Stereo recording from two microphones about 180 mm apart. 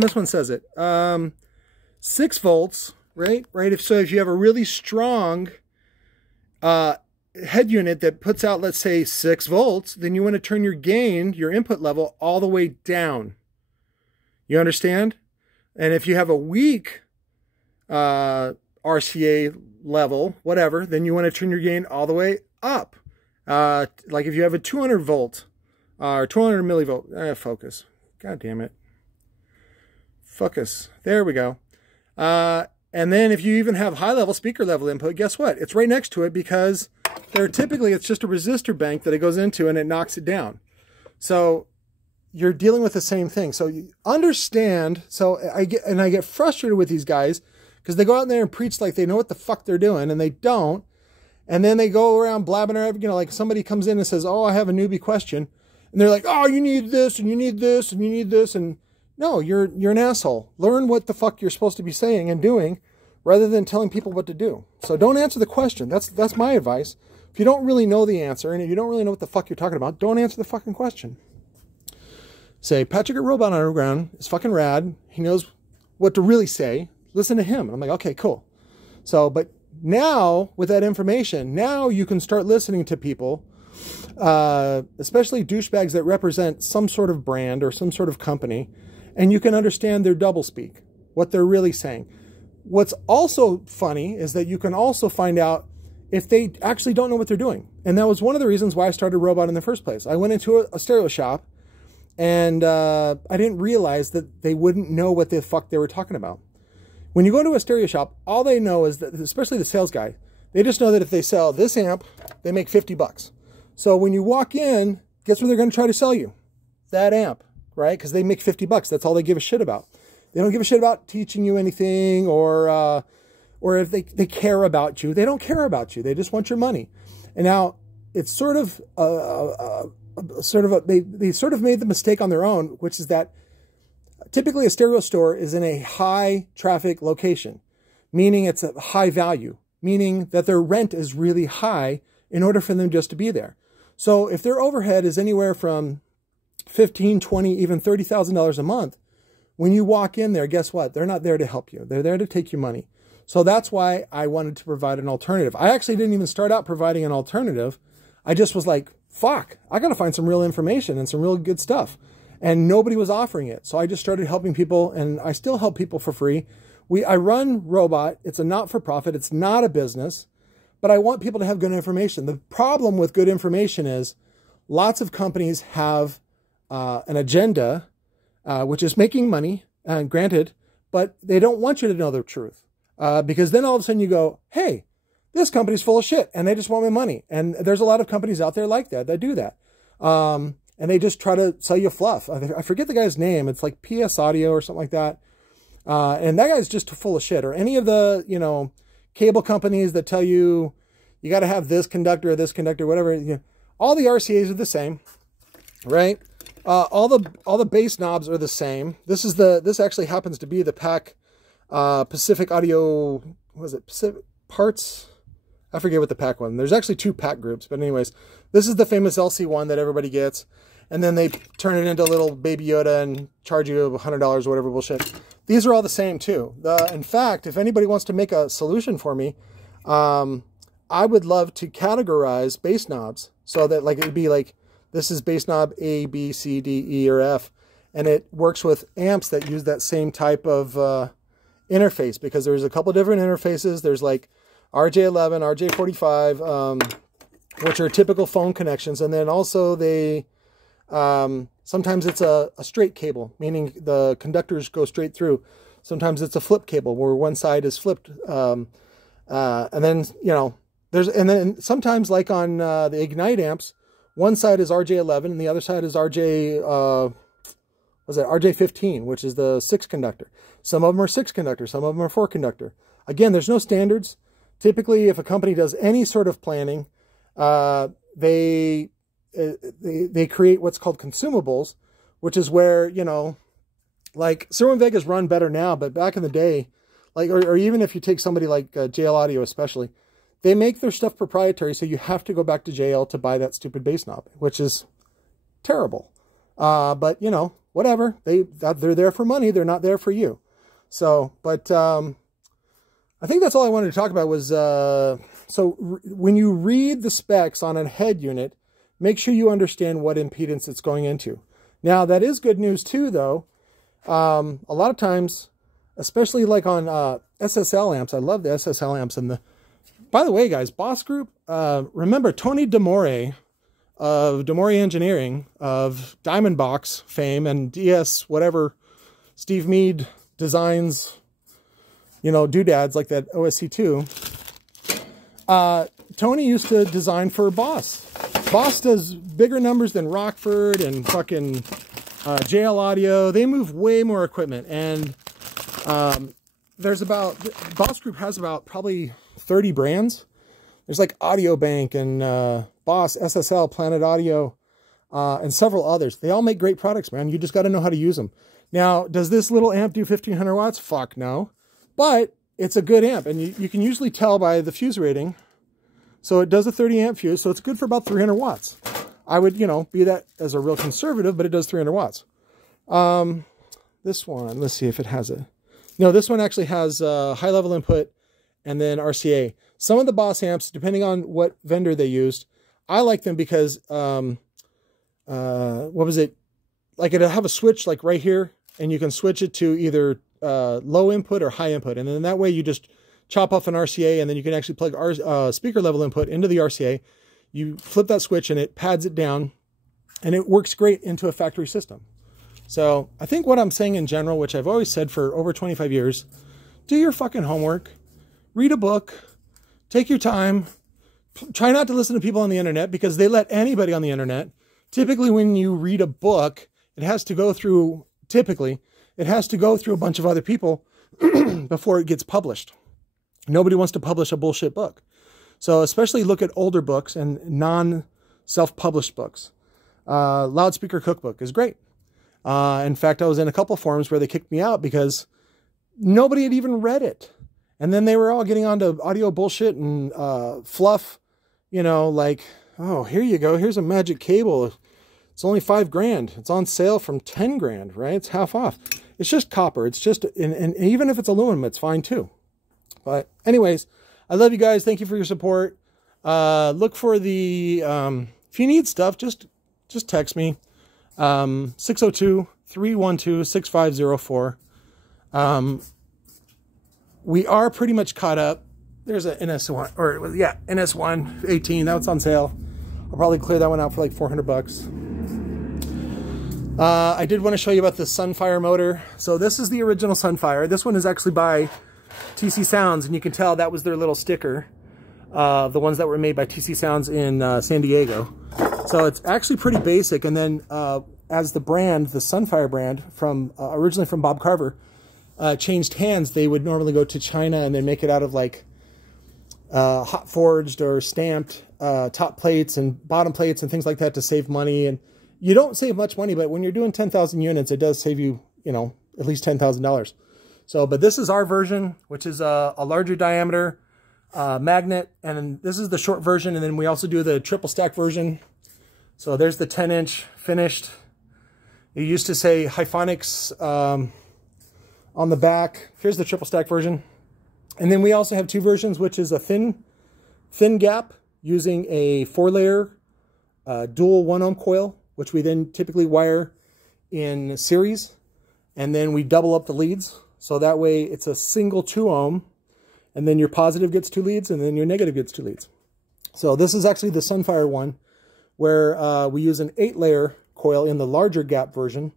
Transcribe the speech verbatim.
This one says it. Um, six volts, right? Right. If so, if you have a really strong uh, head unit that puts out, let's say, six volts, then you want to turn your gain, your input level, all the way down. You understand? And if you have a weak uh, R C A level, whatever, then you want to turn your gain all the way up. Uh, like if you have a two hundred volt uh, or two hundred millivolt, uh, focus. God damn it. Focus. There we go. Uh, and then if you even have high level speaker level input, guess what? It's right next to it because they're typically, it's just a resistor bank that it goes into and it knocks it down. So you're dealing with the same thing. So you understand. So I get, and I get frustrated with these guys because they go out there and preach like they know what the fuck they're doing, and they don't. And then they go around blabbing around, you know, like somebody comes in and says, oh, I have a newbie question. And they're like, oh, you need this, and you need this, and you need this. And no, you're, you're an asshole. Learn what the fuck you're supposed to be saying and doing rather than telling people what to do. So don't answer the question. That's, that's my advice. If you don't really know the answer, and if you don't really know what the fuck you're talking about, don't answer the fucking question. Say, Patrick at Robot Underground is fucking rad. He knows what to really say. Listen to him. And I'm like, okay, cool. So, but now with that information, now you can start listening to people, uh, especially douchebags that represent some sort of brand or some sort of company, and you can understand their doublespeak, what they're really saying. What's also funny is that you can also find out if they actually don't know what they're doing. And that was one of the reasons why I started Robot in the first place. I went into a, a stereo shop, and uh, I didn't realize that they wouldn't know what the fuck they were talking about. When you go to a stereo shop, all they know is that, especially the sales guy, they just know that if they sell this amp, they make fifty bucks. So when you walk in, guess what they're going to try to sell you? That amp, right? Because they make fifty bucks. That's all they give a shit about. They don't give a shit about teaching you anything, or uh, or if they, they care about you. They don't care about you. They just want your money. And now it's sort of a, a, a sort of a, they they sort of made the mistake on their own, which is that typically a stereo store is in a high traffic location, meaning it's a high value, meaning that their rent is really high in order for them just to be there. So if their overhead is anywhere from fifteen, twenty, even thirty thousand dollars a month, when you walk in there, guess what? They're not there to help you. They're there to take your money. So that's why I wanted to provide an alternative. I actually didn't even start out providing an alternative. I just was like, fuck, I got to find some real information and some real good stuff. And nobody was offering it. So I just started helping people, and I still help people for free. We, I run Robot. It's a not-for-profit. It's not a business, but I want people to have good information. The problem with good information is lots of companies have uh, an agenda, uh, which is making money, and granted, but they don't want you to know the truth. Uh, because then all of a sudden you go, hey, this company's full of shit, and they just want my money. And there's a lot of companies out there like that, that do that. Um, And they just try to sell you fluff. I forget the guy's name. It's like P S Audio or something like that. Uh, and that guy's just full of shit. Or any of the, you know, cable companies that tell you, you got to have this conductor or this conductor, whatever. You know, all the R C As are the same, right? Uh, all the all the bass knobs are the same. This is the this actually happens to be the PAC uh, Pacific Audio. What was it? Pacific Parts. I forget what the PAC one. There's actually two PAC groups, but anyways, this is the famous L C one that everybody gets. And then they turn it into little Baby Yoda and charge you a hundred dollars or whatever bullshit. These are all the same too. The, in fact, if anybody wants to make a solution for me, um, I would love to categorize bass knobs so that like it'd be like, this is bass knob A, B, C, D, E, or F. And it works with amps that use that same type of uh, interface, because there's a couple different interfaces. There's like R J eleven, R J forty-five, um, which are typical phone connections. And then also they... Um, sometimes it's a, a straight cable, meaning the conductors go straight through. Sometimes it's a flip cable where one side is flipped. Um, uh, and then, you know, there's, and then sometimes like on, uh, the Ignite amps, one side is R J eleven and the other side is R J, uh, what's that? R J fifteen, which is the six conductor. Some of them are six conductor. Some of them are four conductor. Again, there's no standards. Typically, if a company does any sort of planning, uh, they, Uh, they, they create what's called consumables, which is where, you know, like Cerwin Vegas run better now, but back in the day, like, or, or even if you take somebody like uh, J L Audio especially, they make their stuff proprietary, so you have to go back to J L to buy that stupid bass knob, which is Terrible. Uh, but, you know, whatever. They, they're there for money. They're not there for you. So, but um, I think that's all I wanted to talk about was, uh, so when you read the specs on a head unit, make sure you understand what impedance it's going into. Now, that is good news too, though. Um, a lot of times, especially like on uh, S S L amps, I love the S S L amps. And the, by the way, guys, Boss Group, uh, remember Tony D'Amore of D'Amore Engineering, of Diamond Box fame, and D S whatever, Steve Mead designs, you know, doodads like that O S C two. Uh, Tony used to design for Boss. Boss does bigger numbers than Rockford and fucking uh, J L Audio. They move way more equipment. And um, there's about, Boss Group has about probably thirty brands. There's like Audio Bank and uh, Boss, S S L, Planet Audio, uh, and several others. They all make great products, man. You just got to know how to use them. Now, does this little amp do fifteen hundred watts? Fuck no. But it's a good amp, and you, you can usually tell by the fuse rating. So it does a thirty amp fuse, so it's good for about three hundred watts. I would, you know, be that as a real conservative, but it does three hundred watts. Um, this one, let's see if it has a... No, this one actually has uh, high level input and then R C A. Some of the Boss amps, depending on what vendor they used, I like them because, um, uh, what was it? Like it'll have a switch like right here, and you can switch it to either uh, low input or high input. And then that way you just chop off an R C A, and then you can actually plug our, uh, speaker level input into the R C A. You flip that switch and it pads it down, and it works great into a factory system. So I think what I'm saying in general, which I've always said for over twenty-five years, do your fucking homework, read a book, take your time, try not to listen to people on the internet because they let anybody on the internet. Typically when you read a book, it has to go through, typically, it has to go through a bunch of other people before it gets published. Nobody wants to publish a bullshit book. So especially look at older books and non-self-published books. Uh, Loudspeaker Cookbook is great. Uh, in fact, I was in a couple forums where they kicked me out because nobody had even read it. And then they were all getting onto audio bullshit and uh, fluff, you know, like, oh, here you go. Here's a magic cable. It's only five grand. It's on sale from ten grand, right? It's half off. It's just copper. It's just, and, and even if it's aluminum, it's fine too. But anyways, I love you guys. Thank you for your support. Uh, look for the, um, if you need stuff, just, just text me. Um, six oh two, three one two, six five oh four. Um, we are pretty much caught up. There's a N S one, or yeah, N S one eighteen. Now it's on sale. I'll probably clear that one out for like four hundred bucks. Uh, I did want to show you about the Sunfire motor. So this is the original Sunfire. This one is actually by T C Sounds, and you can tell that was their little sticker. Uh, the ones that were made by T C Sounds in uh, San Diego. So it's actually pretty basic. And then uh, as the brand, the Sunfire brand, from uh, originally from Bob Carver, uh, changed hands, they would normally go to China and then make it out of like uh, hot forged or stamped uh, top plates and bottom plates and things like that to save money. And you don't save much money, but when you're doing ten thousand units, it does save you, you know, at least ten thousand dollars. So, but this is our version, which is a, a larger diameter uh, magnet. And this is the short version. And then we also do the triple stack version. So there's the ten inch finished. It used to say Hyphonics um, on the back. Here's the triple stack version. And then we also have two versions, which is a thin, thin gap using a four layer uh, dual one ohm coil, which we then typically wire in series. And then we double up the leads. So that way it's a single two ohm, and then your positive gets two leads, and then your negative gets two leads. So this is actually the Sunfire one, where uh, we use an eight layer coil in the larger gap version.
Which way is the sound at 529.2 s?
10° left (ahead or behind).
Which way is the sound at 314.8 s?
25° left (ahead or behind).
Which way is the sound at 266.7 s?
30° left (ahead or behind).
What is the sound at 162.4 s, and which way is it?
Speech, 15° left (ahead or behind).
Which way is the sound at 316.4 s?
10° left (ahead or behind).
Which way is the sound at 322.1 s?
5° right (ahead or behind).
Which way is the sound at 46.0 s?
5° right (ahead or behind).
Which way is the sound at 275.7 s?
25° left (ahead or behind).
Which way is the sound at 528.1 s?
25° left (ahead or behind).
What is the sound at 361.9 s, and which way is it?
Speech, 10° left (ahead or behind).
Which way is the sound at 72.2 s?
Centre (ahead or behind).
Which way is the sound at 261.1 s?
25° left (ahead or behind).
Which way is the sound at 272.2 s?
30° left (ahead or behind).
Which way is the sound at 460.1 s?
Centre (ahead or behind).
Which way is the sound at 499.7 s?
15° left (ahead or behind).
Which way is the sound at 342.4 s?
10° right (ahead or behind).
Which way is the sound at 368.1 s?
15° right (ahead or behind).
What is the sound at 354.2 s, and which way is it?
Speech, 15° left (ahead or behind).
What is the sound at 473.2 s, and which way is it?
Speech, 30° left (ahead or behind).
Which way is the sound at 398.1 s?
5° left (ahead or behind).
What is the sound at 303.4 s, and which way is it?
Speech, 10° left (ahead or behind).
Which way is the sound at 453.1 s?
25° left (ahead or behind).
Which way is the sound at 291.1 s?
30° left (ahead or behind).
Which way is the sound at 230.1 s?
5° left (ahead or behind).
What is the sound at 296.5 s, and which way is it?
Speech, 30° left (ahead or behind).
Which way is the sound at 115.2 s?
10° left (ahead or behind).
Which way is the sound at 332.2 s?
10° left (ahead or behind).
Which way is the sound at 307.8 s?
25° left (ahead or behind).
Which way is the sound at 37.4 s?
5° right (ahead or behind).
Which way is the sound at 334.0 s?
35° left (ahead or behind).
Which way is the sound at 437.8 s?
Centre (ahead or behind).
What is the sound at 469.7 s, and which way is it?
A man's voice, 10° left (ahead or behind).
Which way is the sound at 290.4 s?
25° left (ahead or behind).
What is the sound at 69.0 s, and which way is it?
Speech, 5° left (ahead or behind).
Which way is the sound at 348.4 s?
Centre (ahead or behind).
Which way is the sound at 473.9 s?
15° left (ahead or behind).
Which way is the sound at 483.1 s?
5° left (ahead or behind).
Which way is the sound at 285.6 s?
25° left (ahead or behind).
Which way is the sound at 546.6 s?
20° left (ahead or behind).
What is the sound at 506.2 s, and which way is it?
Speech, 25° left (ahead or behind).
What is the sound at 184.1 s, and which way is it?
Speech, 15° left (ahead or behind).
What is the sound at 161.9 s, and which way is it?
Speech, 35° left (ahead or behind).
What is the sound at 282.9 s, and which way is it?
Speech, 5° left (ahead or behind).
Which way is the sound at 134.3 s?
15° left (ahead or behind).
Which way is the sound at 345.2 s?
40° right (ahead or behind).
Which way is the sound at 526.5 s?
45° left (ahead or behind).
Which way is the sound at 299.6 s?
25° left (ahead or behind).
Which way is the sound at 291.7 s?
10° left (ahead or behind).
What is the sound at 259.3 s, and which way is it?
Speech, 25° left (ahead or behind).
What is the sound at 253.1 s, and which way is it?
Speech, centre (ahead or behind).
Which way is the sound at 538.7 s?
5° left (ahead or behind).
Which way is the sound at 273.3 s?
15° left (ahead or behind).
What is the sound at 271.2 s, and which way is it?
Speech, 10° left (ahead or behind).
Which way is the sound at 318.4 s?
30° left (ahead or behind).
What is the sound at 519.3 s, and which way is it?
Speech, 15° left (ahead or behind).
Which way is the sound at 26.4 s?
Centre (ahead or behind).